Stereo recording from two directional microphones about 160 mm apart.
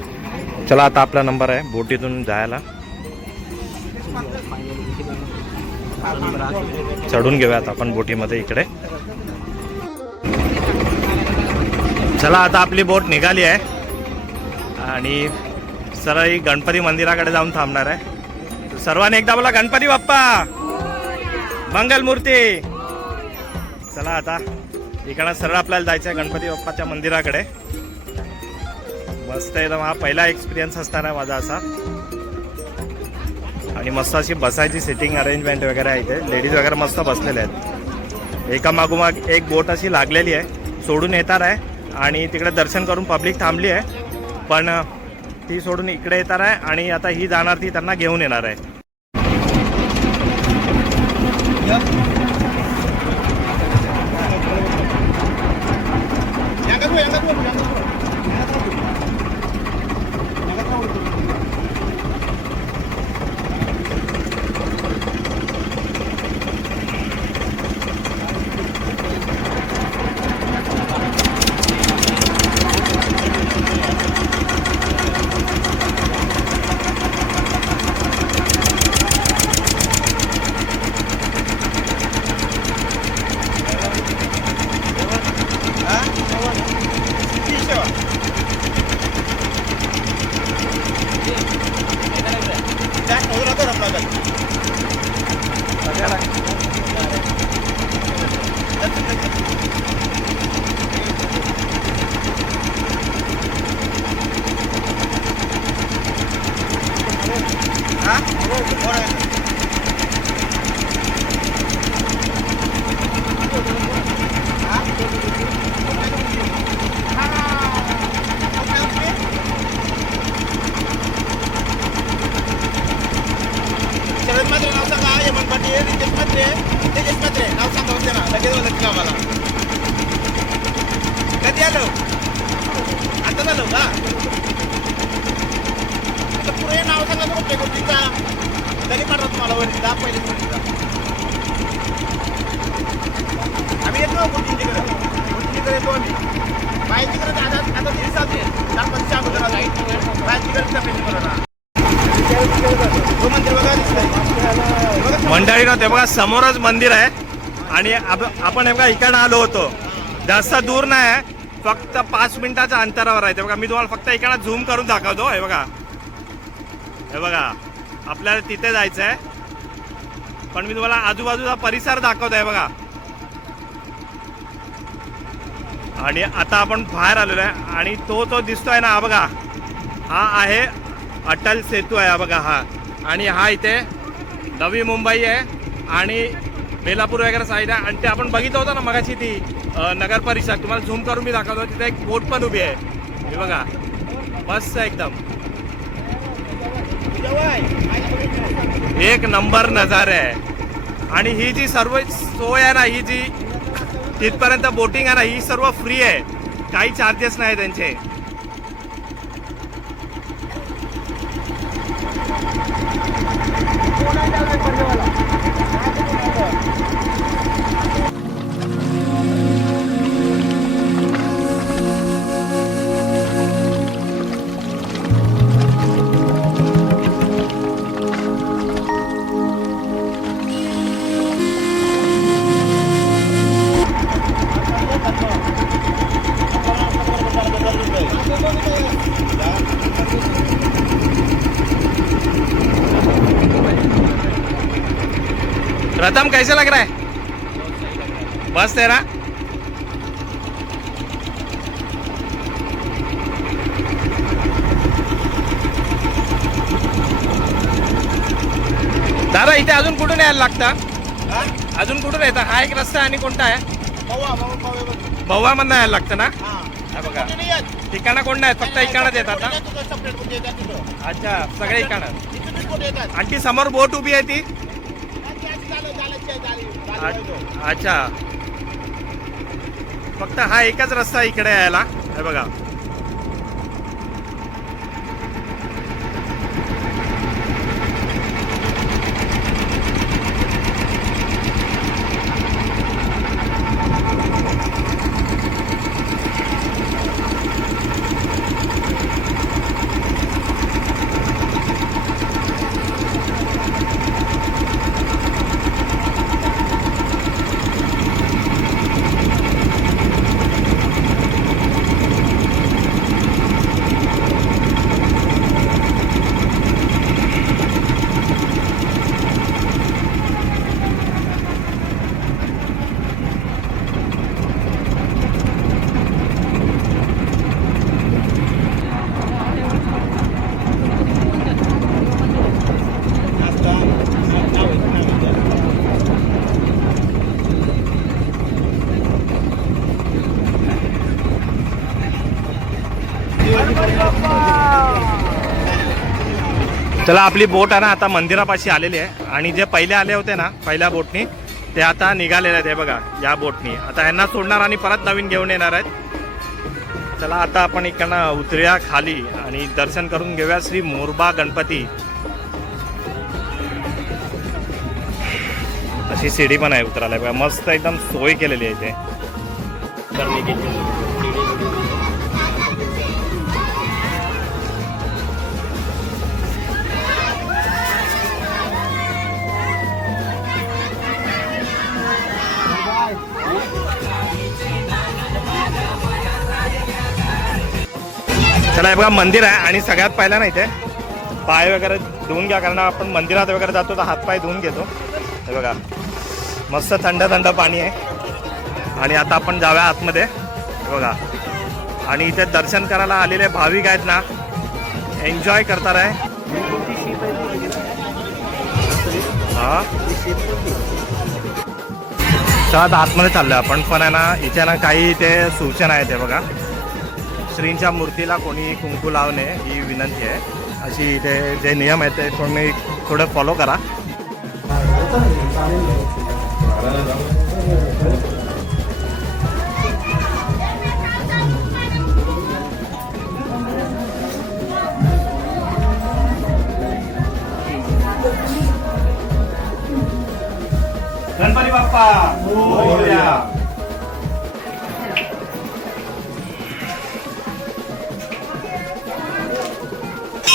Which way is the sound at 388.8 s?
10° right (ahead or behind).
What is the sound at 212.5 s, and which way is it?
Sewing machine, 30° right (ahead or behind).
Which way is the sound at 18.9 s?
10° left (ahead or behind).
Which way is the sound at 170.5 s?
5° left (ahead or behind).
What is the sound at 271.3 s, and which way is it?
Speech, 10° left (ahead or behind).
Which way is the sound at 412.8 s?
10° left (ahead or behind).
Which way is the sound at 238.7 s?
55° right (ahead or behind).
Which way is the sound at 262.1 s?
Centre (ahead or behind).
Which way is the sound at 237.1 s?
40° right (ahead or behind).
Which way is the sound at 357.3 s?
Centre (ahead or behind).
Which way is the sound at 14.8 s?
5° left (ahead or behind).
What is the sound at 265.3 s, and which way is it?
Speech, centre (ahead or behind).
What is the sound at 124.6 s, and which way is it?
Vehicle, 25° right (ahead or behind).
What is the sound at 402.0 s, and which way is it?
Speech, 15° right (ahead or behind).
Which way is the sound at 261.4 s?
Centre (ahead or behind).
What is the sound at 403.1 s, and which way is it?
A man's voice, 15° right (ahead or behind).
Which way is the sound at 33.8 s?
10° left (ahead or behind).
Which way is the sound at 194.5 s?
Centre (ahead or behind).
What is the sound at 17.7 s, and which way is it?
A man's voice, 20° left (ahead or behind).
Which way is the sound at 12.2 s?
Centre (ahead or behind).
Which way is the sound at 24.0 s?
10° left (ahead or behind).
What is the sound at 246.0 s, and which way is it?
Speech, 5° left (ahead or behind).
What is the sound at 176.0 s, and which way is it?
Speech, 5° left (ahead or behind).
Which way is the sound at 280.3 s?
5° left (ahead or behind).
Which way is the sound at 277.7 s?
5° left (ahead or behind).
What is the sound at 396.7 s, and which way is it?
Speech, 10° right (ahead or behind).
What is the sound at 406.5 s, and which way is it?
Music, 10° right (ahead or behind).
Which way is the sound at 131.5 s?
25° right (ahead or behind).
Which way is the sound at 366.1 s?
5° left (ahead or behind).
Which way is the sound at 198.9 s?
5° left (ahead or behind).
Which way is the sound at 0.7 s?
5° right (ahead or behind).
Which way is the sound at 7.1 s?
Centre (ahead or behind).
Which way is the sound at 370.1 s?
10° right (ahead or behind).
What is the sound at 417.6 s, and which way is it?
Speech, 15° left (ahead or behind).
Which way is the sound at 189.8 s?
Centre (ahead or behind).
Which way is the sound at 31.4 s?
Centre (ahead or behind).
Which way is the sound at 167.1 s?
Centre (ahead or behind).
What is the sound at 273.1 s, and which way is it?
Speech, 10° left (ahead or behind).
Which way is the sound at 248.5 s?
Centre (ahead or behind).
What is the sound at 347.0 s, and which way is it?
Speech, 5° right (ahead or behind).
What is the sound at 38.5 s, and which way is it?
Speech, 15° left (ahead or behind).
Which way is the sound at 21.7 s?
5° left (ahead or behind).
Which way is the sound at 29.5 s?
10° left (ahead or behind).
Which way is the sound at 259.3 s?
Centre (ahead or behind).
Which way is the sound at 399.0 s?
15° right (ahead or behind).